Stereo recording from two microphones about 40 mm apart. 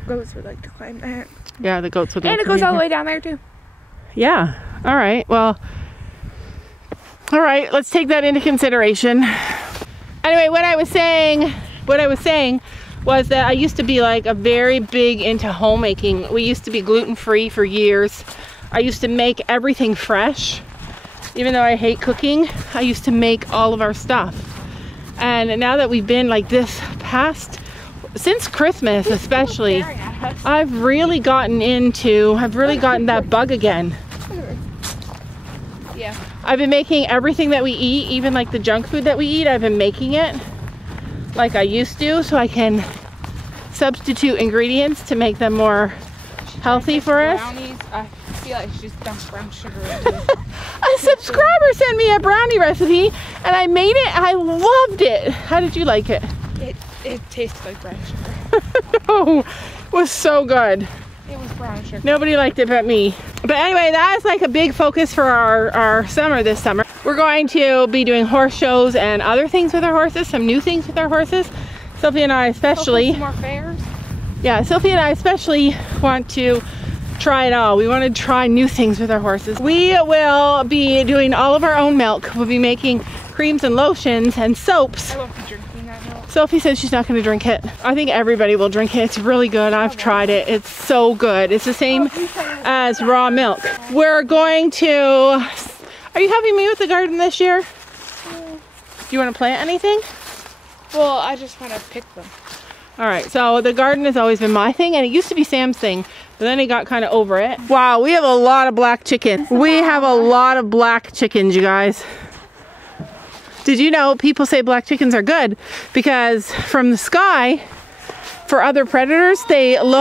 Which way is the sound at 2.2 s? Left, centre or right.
Left.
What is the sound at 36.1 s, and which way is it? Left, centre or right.
Speech, centre.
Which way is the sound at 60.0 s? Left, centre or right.
Centre.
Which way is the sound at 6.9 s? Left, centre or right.
Centre.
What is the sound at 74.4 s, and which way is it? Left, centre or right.
Speech, centre.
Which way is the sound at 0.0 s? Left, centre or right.
Left.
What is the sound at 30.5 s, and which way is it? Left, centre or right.
Speech, centre.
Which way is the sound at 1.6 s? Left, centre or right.
Right.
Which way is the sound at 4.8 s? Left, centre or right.
Right.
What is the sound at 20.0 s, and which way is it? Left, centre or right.
Speech, centre.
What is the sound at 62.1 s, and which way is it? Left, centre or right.
Speech, centre.